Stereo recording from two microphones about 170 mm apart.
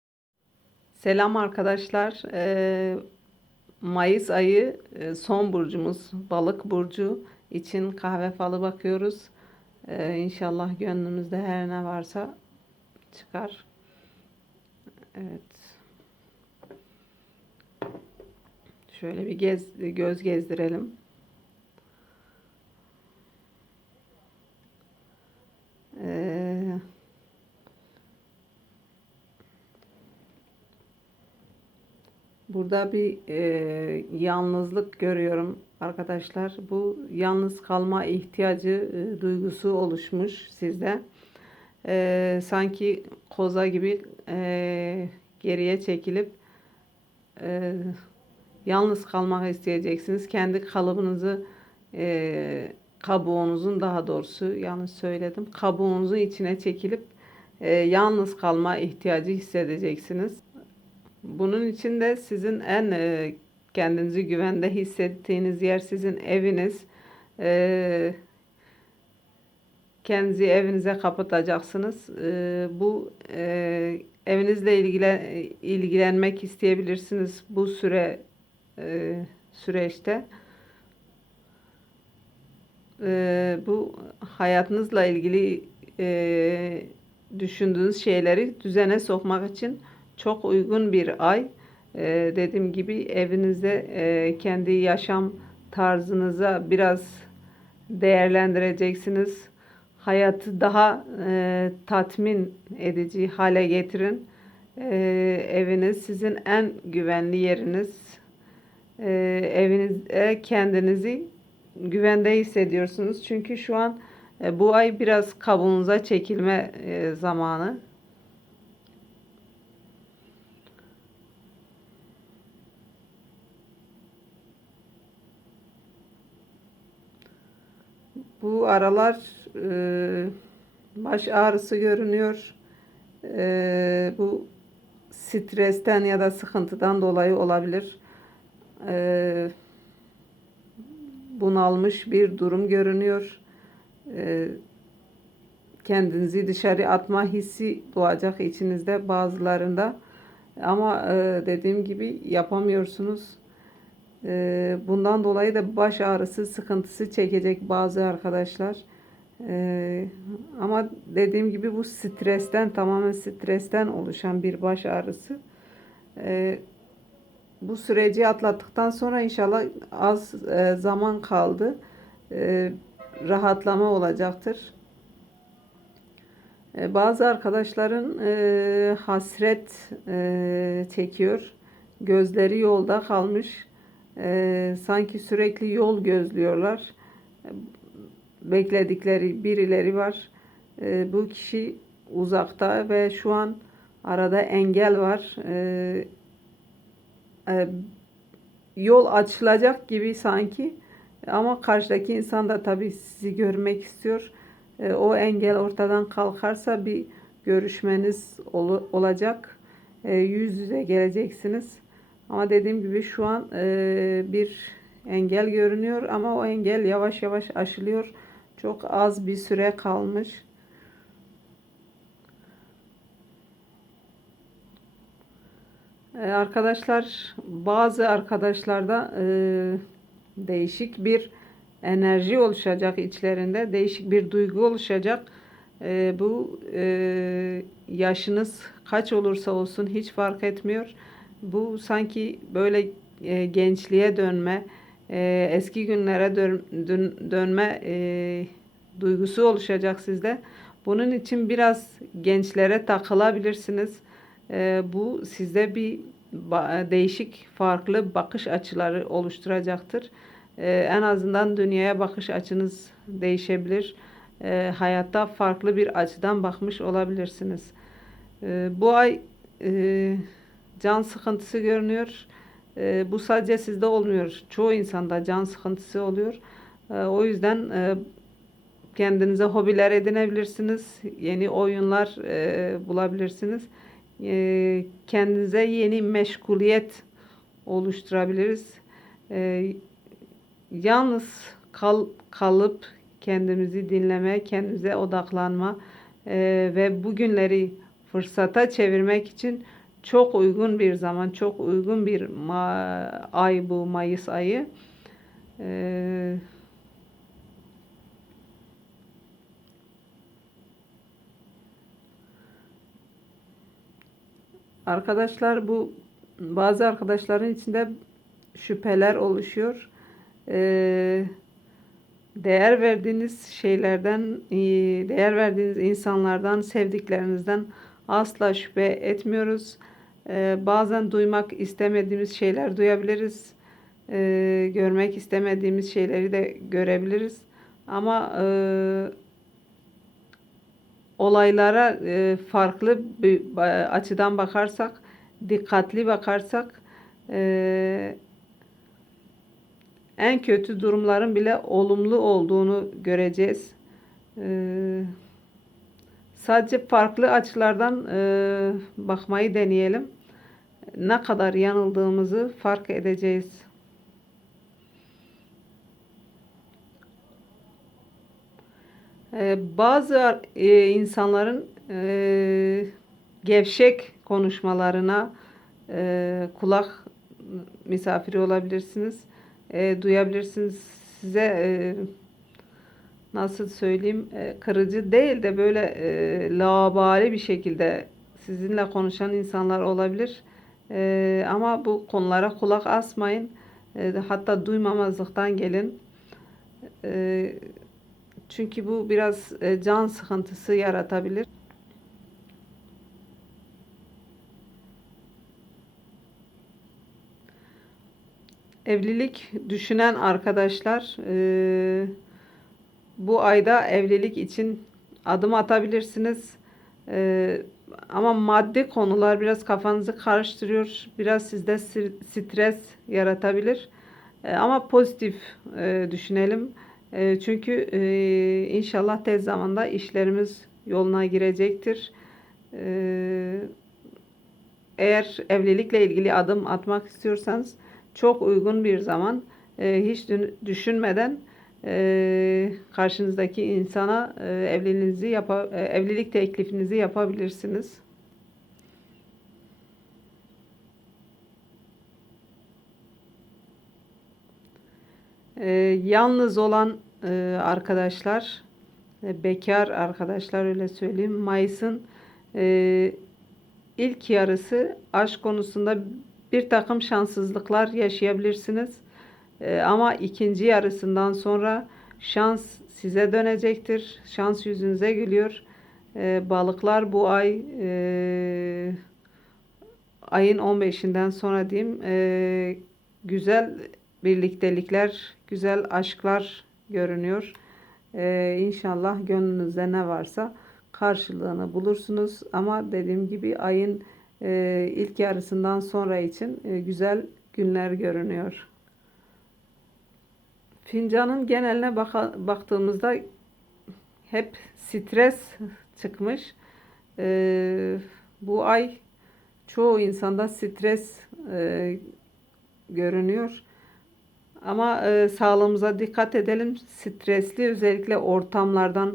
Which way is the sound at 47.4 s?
10° right (ahead or behind).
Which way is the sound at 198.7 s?
15° right (ahead or behind).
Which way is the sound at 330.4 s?
Centre (ahead or behind).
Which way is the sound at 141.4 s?
15° right (ahead or behind).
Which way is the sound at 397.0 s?
Centre (ahead or behind).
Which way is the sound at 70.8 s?
5° left (ahead or behind).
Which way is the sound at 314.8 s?
15° right (ahead or behind).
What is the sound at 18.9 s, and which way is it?
A woman's voice, 5° right (ahead or behind).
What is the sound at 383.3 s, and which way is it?
A woman's voice, centre (ahead or behind).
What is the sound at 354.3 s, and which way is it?
Humming, centre (ahead or behind).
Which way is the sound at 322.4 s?
5° right (ahead or behind).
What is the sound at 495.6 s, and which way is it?
Speech, 15° right (ahead or behind).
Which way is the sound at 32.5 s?
25° right (ahead or behind).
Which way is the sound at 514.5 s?
Centre (ahead or behind).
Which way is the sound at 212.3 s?
15° right (ahead or behind).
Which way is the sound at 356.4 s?
10° left (ahead or behind).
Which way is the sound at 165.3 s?
10° right (ahead or behind).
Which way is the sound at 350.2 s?
5° left (ahead or behind).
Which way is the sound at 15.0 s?
10° right (ahead or behind).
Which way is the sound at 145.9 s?
15° right (ahead or behind).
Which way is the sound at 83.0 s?
Centre (ahead or behind).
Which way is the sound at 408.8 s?
Centre (ahead or behind).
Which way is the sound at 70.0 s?
Centre (ahead or behind).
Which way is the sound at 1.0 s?
Centre (ahead or behind).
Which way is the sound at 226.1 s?
10° right (ahead or behind).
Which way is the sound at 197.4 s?
15° right (ahead or behind).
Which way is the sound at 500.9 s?
10° right (ahead or behind).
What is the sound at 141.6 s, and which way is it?
A woman's voice, 15° right (ahead or behind).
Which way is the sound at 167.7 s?
20° right (ahead or behind).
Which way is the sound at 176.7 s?
15° right (ahead or behind).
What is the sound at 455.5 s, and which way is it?
Speech, 5° right (ahead or behind).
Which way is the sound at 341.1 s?
Centre (ahead or behind).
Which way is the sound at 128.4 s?
15° right (ahead or behind).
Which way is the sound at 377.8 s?
Centre (ahead or behind).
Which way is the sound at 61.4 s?
5° right (ahead or behind).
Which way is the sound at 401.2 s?
5° right (ahead or behind).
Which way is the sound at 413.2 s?
Centre (ahead or behind).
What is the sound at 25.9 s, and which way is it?
Humming, 5° right (ahead or behind).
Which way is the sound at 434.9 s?
5° left (ahead or behind).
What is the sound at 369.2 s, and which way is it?
Speech, centre (ahead or behind).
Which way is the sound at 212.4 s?
15° right (ahead or behind).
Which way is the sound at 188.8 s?
10° right (ahead or behind).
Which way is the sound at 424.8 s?
10° left (ahead or behind).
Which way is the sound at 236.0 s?
Centre (ahead or behind).